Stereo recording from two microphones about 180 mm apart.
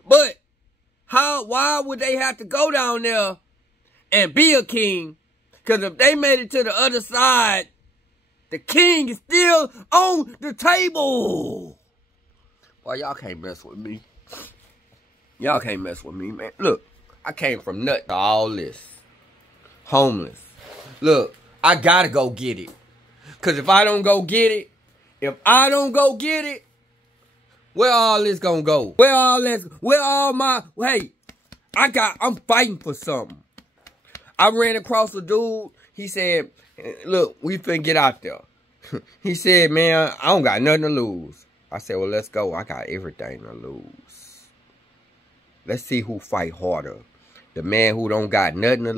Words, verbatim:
But how? Why would they have to go down there and be a king? Because if they made it to the other side, the king is still on the table. Boy, y'all can't mess with me. Y'all can't mess with me, man. Look, I came from nothing to all this. Homeless. Look, I gotta go get it. Because if I don't go get it, if I don't go get it, where all this gonna go? Where all this, where all my, hey, I got, I'm fighting for something. I ran across a dude, he said, look, we finna get out there. He said, man, I don't got nothing to lose. I said, well, let's go. I got everything to lose. Let's see who fight harder. The man who don't got nothing to lose.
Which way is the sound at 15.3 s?
10° left (ahead or behind).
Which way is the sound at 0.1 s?
10° left (ahead or behind).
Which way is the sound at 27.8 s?
Centre (ahead or behind).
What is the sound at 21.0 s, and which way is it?
Speech, 5° right (ahead or behind).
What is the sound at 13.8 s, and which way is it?
Rub, 20° left (ahead or behind).